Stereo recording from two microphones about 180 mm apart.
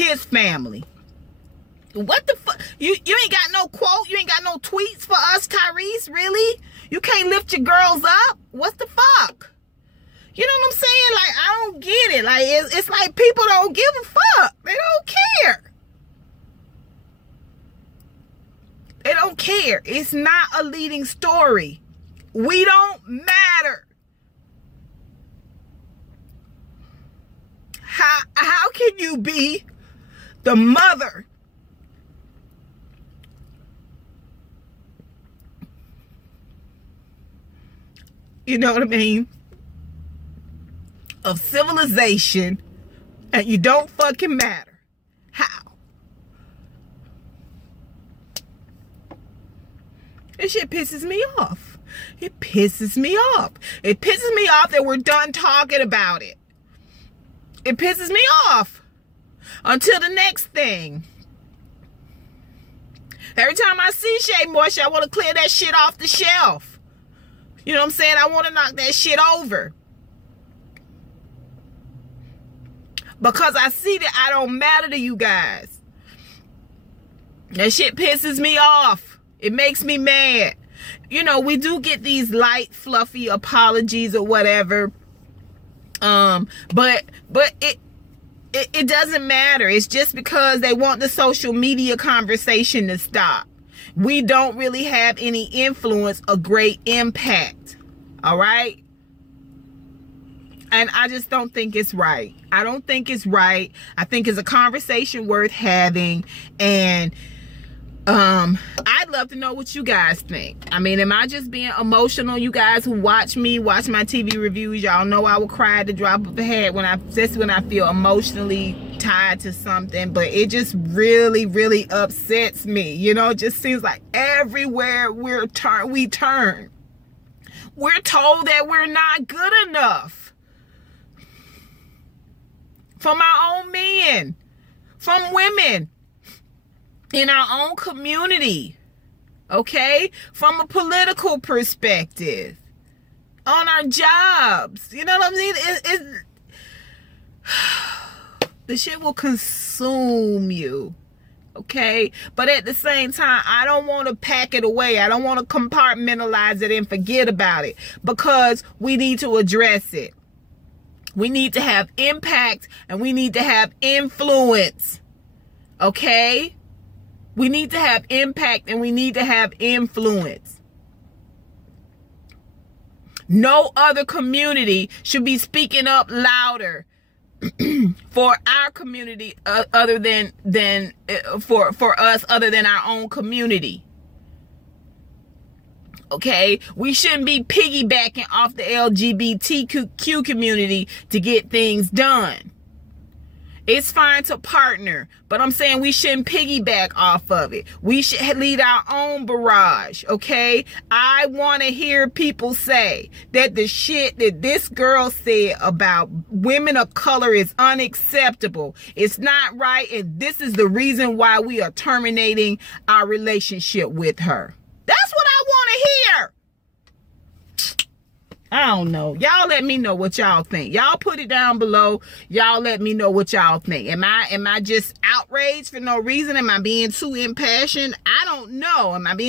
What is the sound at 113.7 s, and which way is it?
Speech, 55° right (ahead or behind).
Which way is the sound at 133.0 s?
50° right (ahead or behind).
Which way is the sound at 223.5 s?
55° right (ahead or behind).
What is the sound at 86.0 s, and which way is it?
Speech, 55° right (ahead or behind).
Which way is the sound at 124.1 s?
50° right (ahead or behind).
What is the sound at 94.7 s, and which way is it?
Speech, 45° right (ahead or behind).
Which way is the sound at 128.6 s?
55° right (ahead or behind).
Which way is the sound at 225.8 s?
50° right (ahead or behind).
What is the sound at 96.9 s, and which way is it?
Speech, 50° right (ahead or behind).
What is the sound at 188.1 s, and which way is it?
Speech, 55° right (ahead or behind).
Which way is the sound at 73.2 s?
50° right (ahead or behind).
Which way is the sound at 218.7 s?
45° right (ahead or behind).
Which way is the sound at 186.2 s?
55° right (ahead or behind).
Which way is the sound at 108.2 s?
50° right (ahead or behind).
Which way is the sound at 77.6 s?
45° right (ahead or behind).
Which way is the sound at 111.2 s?
65° right (ahead or behind).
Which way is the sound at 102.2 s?
50° right (ahead or behind).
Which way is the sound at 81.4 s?
50° right (ahead or behind).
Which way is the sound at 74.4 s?
60° right (ahead or behind).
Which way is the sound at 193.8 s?
55° right (ahead or behind).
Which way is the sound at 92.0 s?
55° right (ahead or behind).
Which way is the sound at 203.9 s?
50° right (ahead or behind).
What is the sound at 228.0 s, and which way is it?
Speech, 55° right (ahead or behind).